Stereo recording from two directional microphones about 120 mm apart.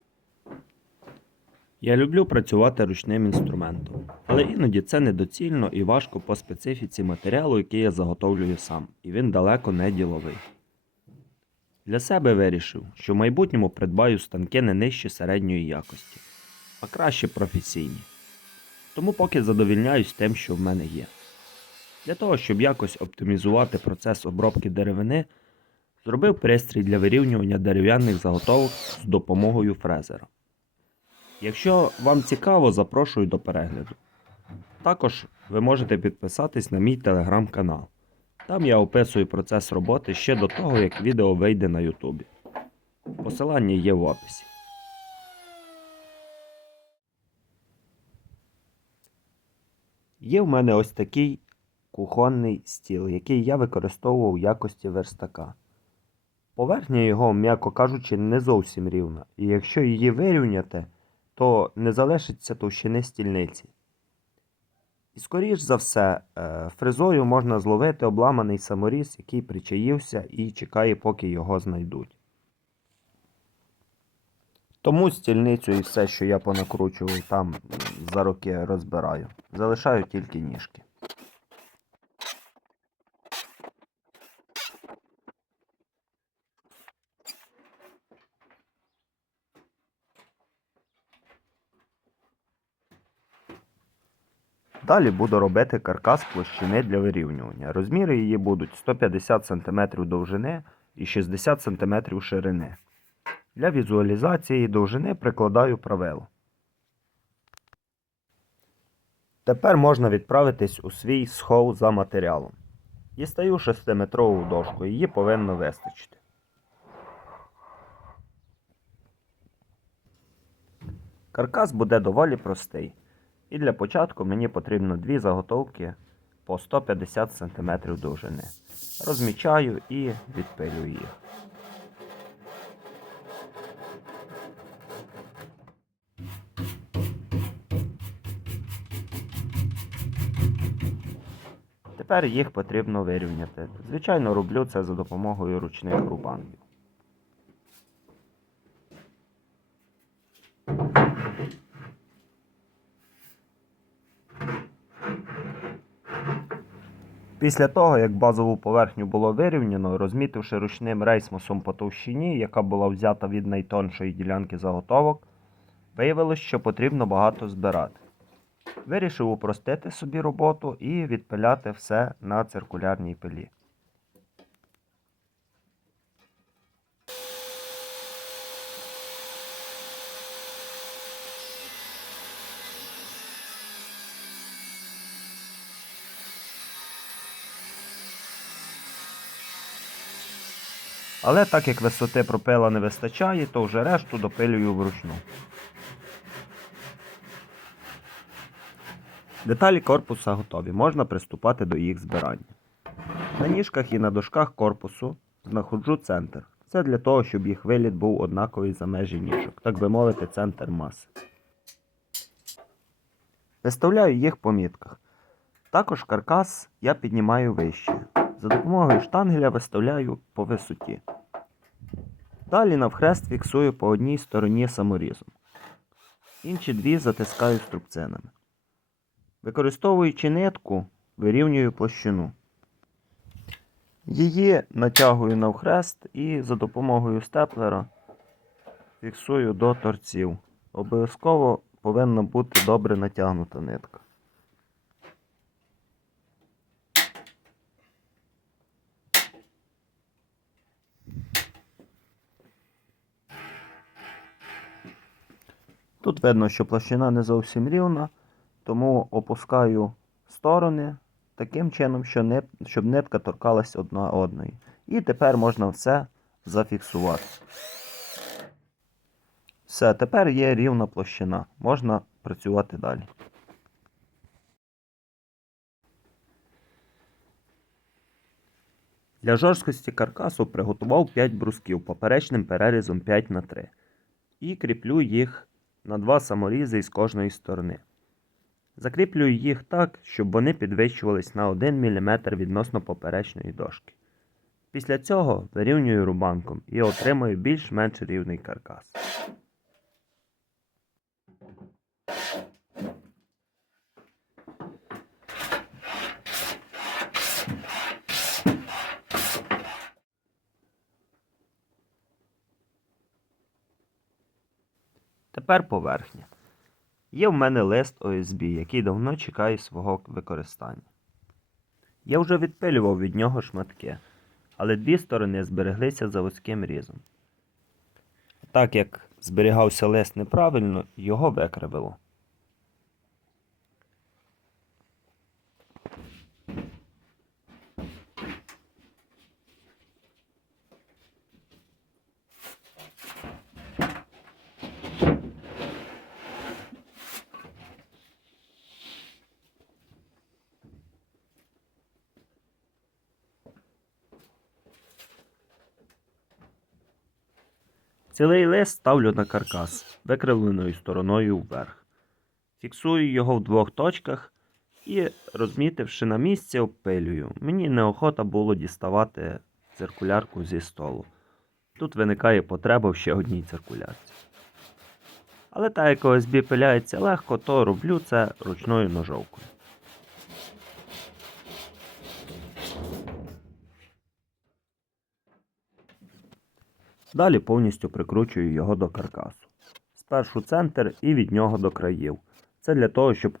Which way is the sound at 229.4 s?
20° left (ahead or behind).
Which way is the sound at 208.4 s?
20° left (ahead or behind).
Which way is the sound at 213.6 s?
30° left (ahead or behind).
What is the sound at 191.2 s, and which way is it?
Speech, 10° left (ahead or behind).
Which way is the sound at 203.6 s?
25° left (ahead or behind).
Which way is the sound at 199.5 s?
20° left (ahead or behind).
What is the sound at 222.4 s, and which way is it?
Speech, 25° left (ahead or behind).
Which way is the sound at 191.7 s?
25° left (ahead or behind).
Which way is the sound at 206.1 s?
25° left (ahead or behind).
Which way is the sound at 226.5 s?
15° left (ahead or behind).